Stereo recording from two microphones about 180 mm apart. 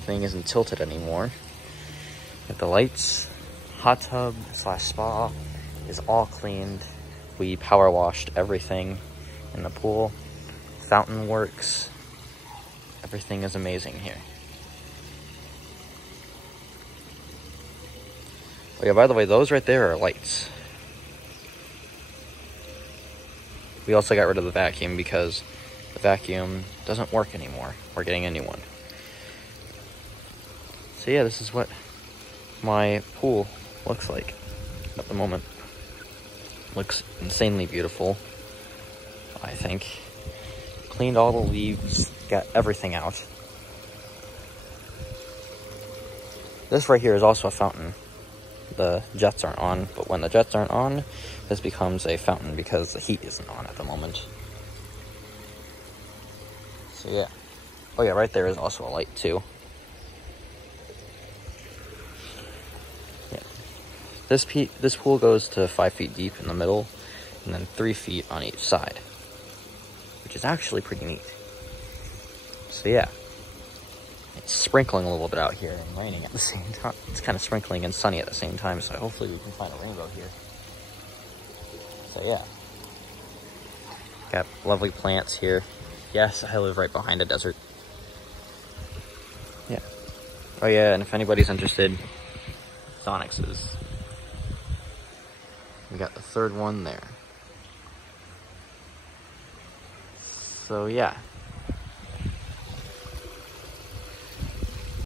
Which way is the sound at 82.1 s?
20° left (ahead or behind).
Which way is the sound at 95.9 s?
Centre (ahead or behind).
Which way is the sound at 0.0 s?
5° right (ahead or behind).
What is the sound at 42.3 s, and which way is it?
Speech, 10° left (ahead or behind).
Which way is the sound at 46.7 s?
15° left (ahead or behind).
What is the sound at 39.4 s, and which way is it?
Speech, 10° left (ahead or behind).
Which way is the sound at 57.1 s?
30° left (ahead or behind).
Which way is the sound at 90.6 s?
15° left (ahead or behind).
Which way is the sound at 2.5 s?
5° left (ahead or behind).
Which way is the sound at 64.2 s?
5° left (ahead or behind).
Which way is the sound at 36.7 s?
5° left (ahead or behind).